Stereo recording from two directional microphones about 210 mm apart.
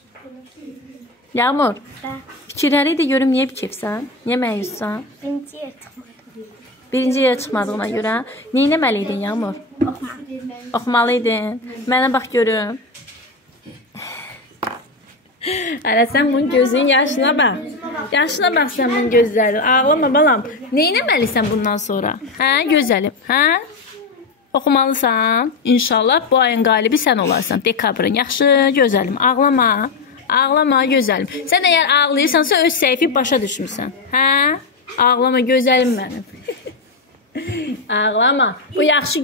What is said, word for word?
Yağmur, fikirləri də görüm niyə bikefsən? Niyə məyussan? Birinci yerə çıxmadım. Birinci yerə çıxmadığına görə. Nə eləməliydin Yağmur? Oxumalı. Oxumalıydın. Mənə bax görüm. Hələ sən bunun gözünün yaşına bax. Yaşına bax sən bunun gözləri. Ağlama balam. Nə eləməlisən bundan sonra? Hə, gözəlim. Hə? Oxumalısan. İnşallah bu ayın qalibi sən olarsan. Dekabrın. Yaxşı, gözəlim. Ağlama. Ağlama, gözəlim. Sən əgər ağlayırsansa öz səhvi başa düşmüsən. Hə? Ağlama, gözəlim mənim. Ağlama. Bu yaxşı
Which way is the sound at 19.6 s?
35° left (ahead or behind).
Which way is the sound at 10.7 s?
15° left (ahead or behind).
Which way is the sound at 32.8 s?
40° left (ahead or behind).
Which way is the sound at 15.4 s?
30° left (ahead or behind).